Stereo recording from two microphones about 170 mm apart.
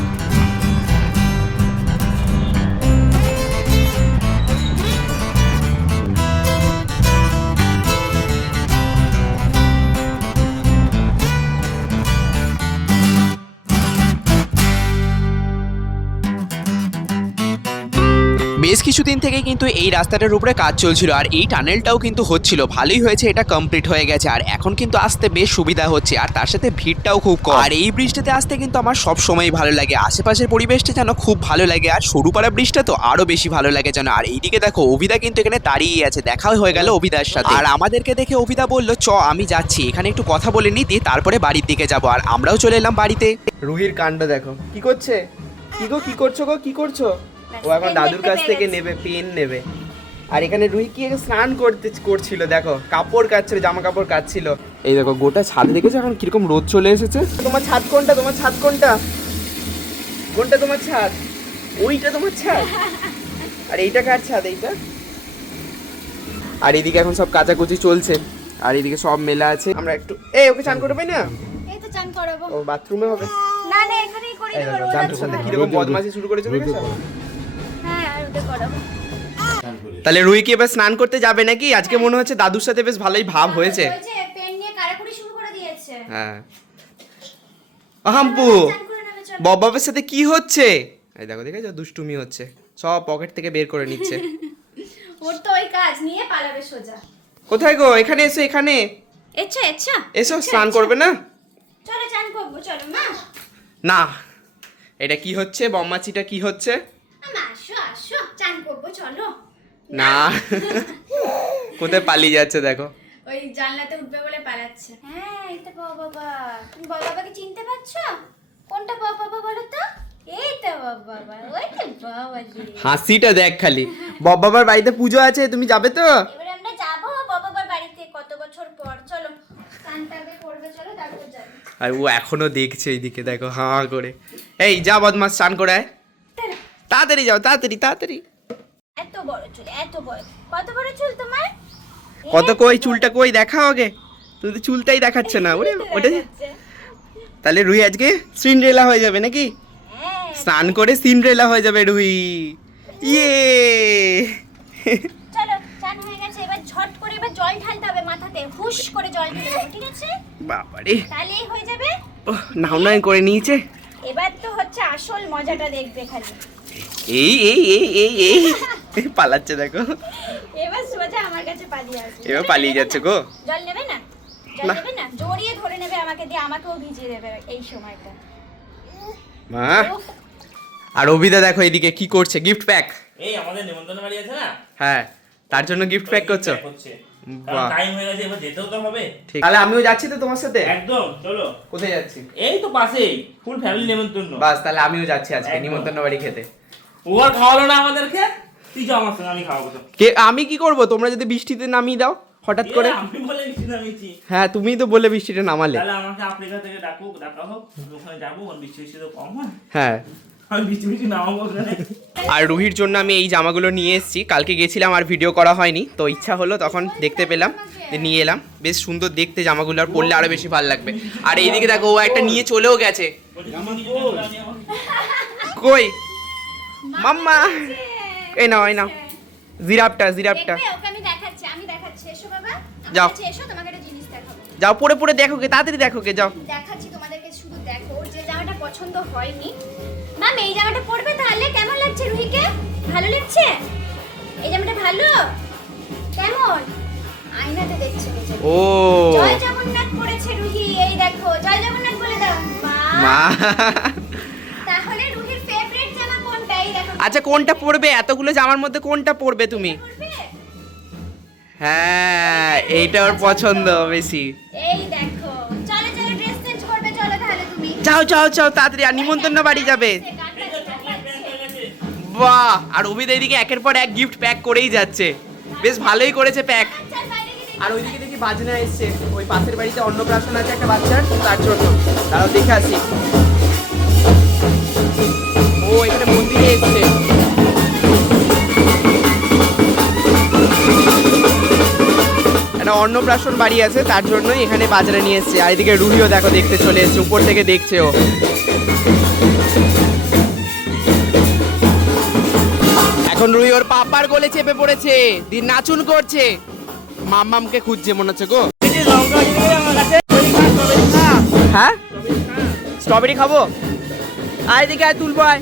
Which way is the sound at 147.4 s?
15° left (ahead or behind).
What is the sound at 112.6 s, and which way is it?
Speech, 15° left (ahead or behind).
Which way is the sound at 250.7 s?
15° left (ahead or behind).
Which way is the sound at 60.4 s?
Centre (ahead or behind).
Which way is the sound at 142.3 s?
15° left (ahead or behind).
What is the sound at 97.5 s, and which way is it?
Speech, 5° right (ahead or behind).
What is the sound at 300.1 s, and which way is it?
Music, 90° left.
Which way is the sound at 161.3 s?
15° left (ahead or behind).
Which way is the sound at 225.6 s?
Centre (ahead or behind).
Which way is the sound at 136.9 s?
35° left (ahead or behind).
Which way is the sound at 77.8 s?
10° right (ahead or behind).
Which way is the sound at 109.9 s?
5° right (ahead or behind).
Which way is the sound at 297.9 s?
90° left.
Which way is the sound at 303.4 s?
50° left (ahead or behind).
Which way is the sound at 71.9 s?
25° left (ahead or behind).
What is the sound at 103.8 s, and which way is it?
Speech, 10° left (ahead or behind).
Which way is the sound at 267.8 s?
Centre (ahead or behind).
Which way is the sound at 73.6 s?
10° right (ahead or behind).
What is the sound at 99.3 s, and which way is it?
A woman's voice, 30° left (ahead or behind).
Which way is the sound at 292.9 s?
Centre (ahead or behind).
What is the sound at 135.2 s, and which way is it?
Speech, 5° left (ahead or behind).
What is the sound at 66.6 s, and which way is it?
Speech, 20° left (ahead or behind).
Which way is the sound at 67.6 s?
15° left (ahead or behind).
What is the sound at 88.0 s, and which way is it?
A man's voice, 10° right (ahead or behind).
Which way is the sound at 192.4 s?
30° left (ahead or behind).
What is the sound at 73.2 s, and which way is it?
Cat, 20° left (ahead or behind).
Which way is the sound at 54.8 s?
10° left (ahead or behind).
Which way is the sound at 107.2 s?
90° left.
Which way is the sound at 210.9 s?
10° left (ahead or behind).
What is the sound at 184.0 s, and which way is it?
A man's voice, 10° left (ahead or behind).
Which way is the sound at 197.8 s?
15° left (ahead or behind).